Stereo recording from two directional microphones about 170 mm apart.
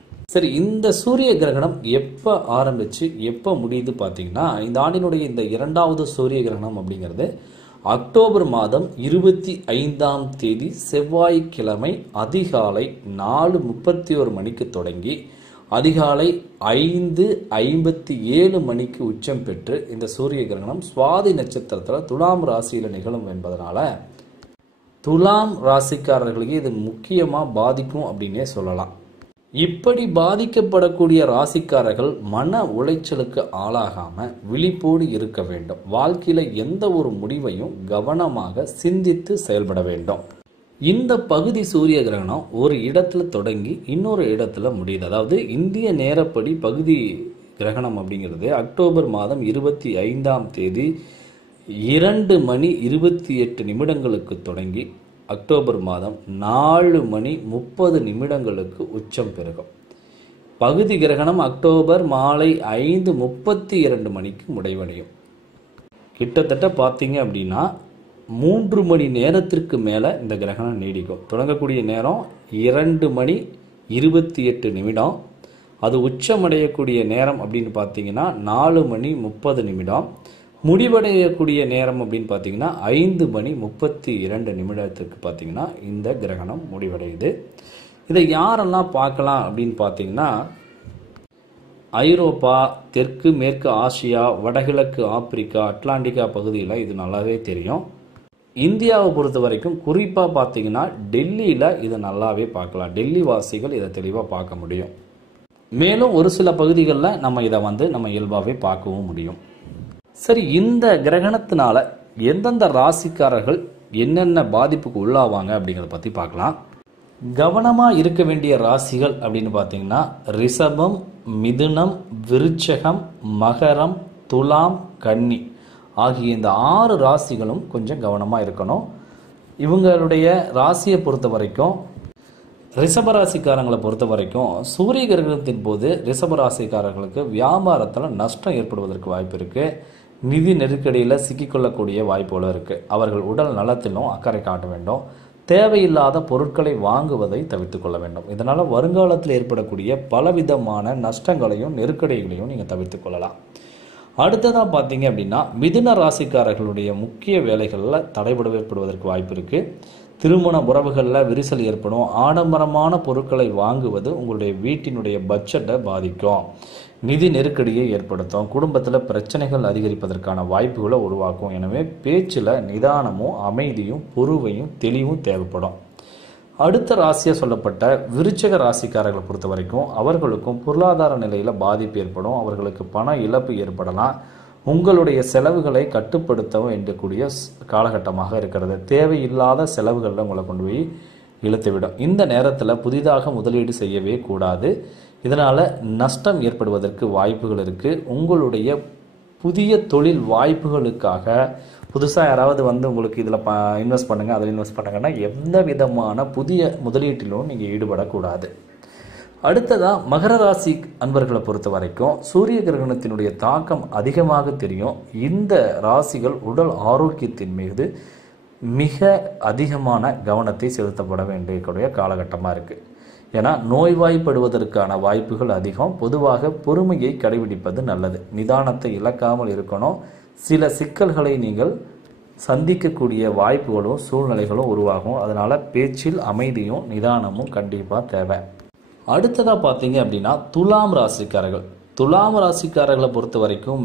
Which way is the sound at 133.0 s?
45° right (ahead or behind).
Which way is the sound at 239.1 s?
50° right (ahead or behind).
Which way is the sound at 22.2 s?
25° right (ahead or behind).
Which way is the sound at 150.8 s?
25° right (ahead or behind).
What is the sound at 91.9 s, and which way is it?
Speech, 25° right (ahead or behind).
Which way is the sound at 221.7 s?
15° right (ahead or behind).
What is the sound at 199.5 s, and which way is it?
Speech, 30° right (ahead or behind).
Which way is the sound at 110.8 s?
20° right (ahead or behind).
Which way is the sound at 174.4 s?
35° right (ahead or behind).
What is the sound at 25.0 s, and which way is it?
Speech, 20° right (ahead or behind).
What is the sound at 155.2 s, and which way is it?
A man's voice, 35° right (ahead or behind).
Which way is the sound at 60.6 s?
30° right (ahead or behind).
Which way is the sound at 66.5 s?
25° right (ahead or behind).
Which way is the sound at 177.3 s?
30° right (ahead or behind).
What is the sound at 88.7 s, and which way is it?
Speech, 25° right (ahead or behind).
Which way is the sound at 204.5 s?
5° right (ahead or behind).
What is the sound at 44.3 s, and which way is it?
A man's voice, 30° right (ahead or behind).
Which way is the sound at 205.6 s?
20° right (ahead or behind).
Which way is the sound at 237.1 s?
30° right (ahead or behind).